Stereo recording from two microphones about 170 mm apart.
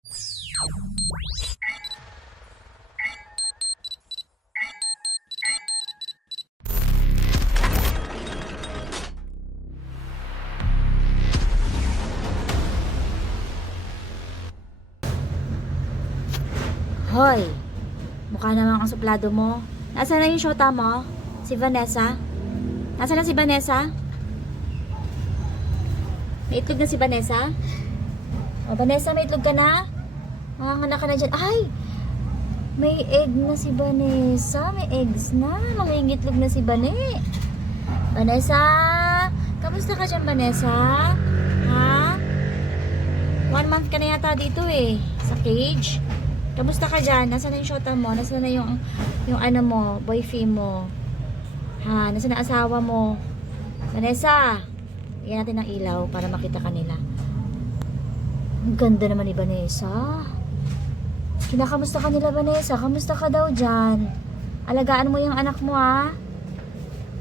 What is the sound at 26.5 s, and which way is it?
A woman's voice, 30° left (ahead or behind).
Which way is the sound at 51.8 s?
35° left (ahead or behind).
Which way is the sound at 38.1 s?
20° left (ahead or behind).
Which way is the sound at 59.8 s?
20° left (ahead or behind).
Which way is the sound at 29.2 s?
30° left (ahead or behind).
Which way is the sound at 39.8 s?
25° left (ahead or behind).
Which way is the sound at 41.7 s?
30° left (ahead or behind).